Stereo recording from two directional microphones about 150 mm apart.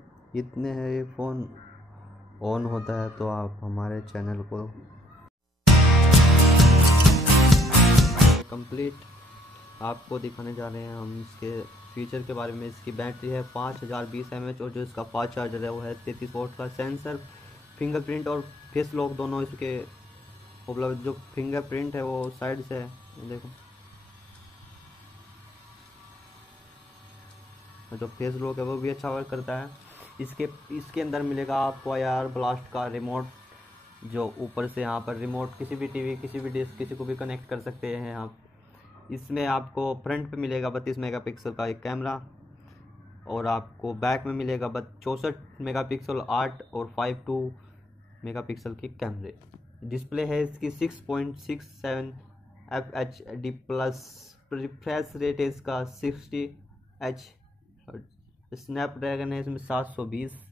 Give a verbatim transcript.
इतने है ये फ़ोन ऑन होता है तो आप हमारे चैनल को कंप्लीट आपको दिखाने जा रहे हैं हम इसके फीचर के बारे में। इसकी बैटरी है पाँच हज़ार बीस एम एच और जो इसका फास्ट चार्जर है वो है तैंतीस वोल्ट का। सेंसर, फिंगरप्रिंट और फेस लॉक दोनों इसके उपलब्ध। जो फिंगरप्रिंट है वो साइड से है, देखो। जो फेस लॉक है वो भी अच्छा वर्क करता है। इसके इसके अंदर मिलेगा आपको एआर ब्लास्ट का रिमोट, जो ऊपर से यहाँ पर रिमोट किसी भी टीवी, किसी भी डिश, किसी को भी कनेक्ट कर सकते हैं आप। इसमें आपको फ्रंट पे मिलेगा बत्तीस मेगापिक्सल का एक कैमरा और आपको बैक में मिलेगा चौंसठ मेगापिक्सल आठ और फाइव टू मेगापिक्सल के कैमरे। डिस्प्ले है इसकी six point six seven F H D plus. Refresh rate है इसका सिक्सटी एच। स्नैपड्रैगन है इसमें सात सौ बीस।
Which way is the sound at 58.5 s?
Centre (ahead or behind).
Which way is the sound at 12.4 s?
5° left (ahead or behind).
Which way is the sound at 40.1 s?
5° left (ahead or behind).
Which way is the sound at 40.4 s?
Centre (ahead or behind).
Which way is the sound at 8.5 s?
15° left (ahead or behind).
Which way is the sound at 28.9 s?
5° left (ahead or behind).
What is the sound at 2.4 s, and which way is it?
Speech, 5° right (ahead or behind).